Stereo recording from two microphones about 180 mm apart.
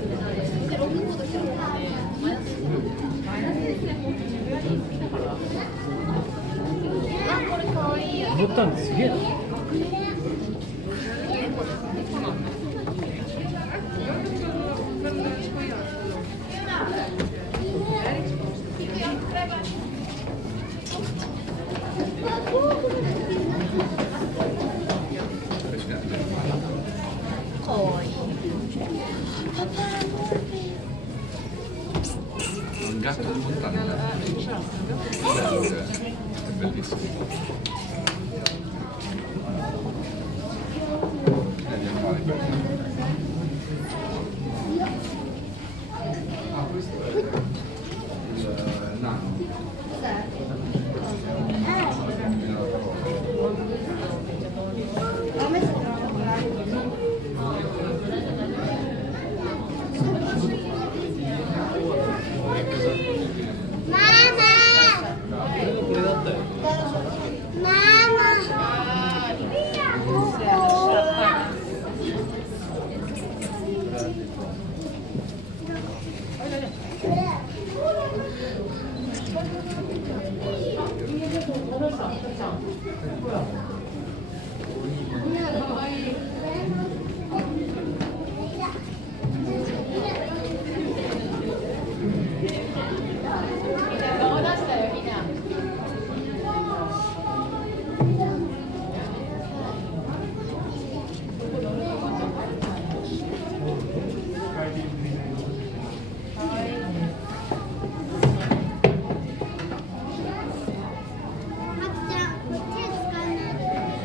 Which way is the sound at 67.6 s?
65° left (ahead or behind).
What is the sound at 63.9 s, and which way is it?
Children playing, 65° left (ahead or behind).